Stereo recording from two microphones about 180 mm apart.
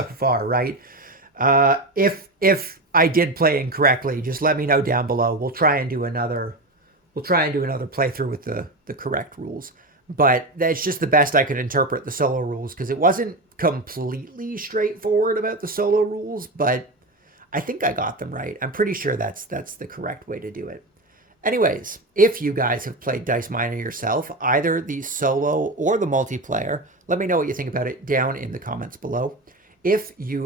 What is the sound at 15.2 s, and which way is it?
Speech, 50° right (ahead or behind).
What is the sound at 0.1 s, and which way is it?
Speech, 55° right (ahead or behind).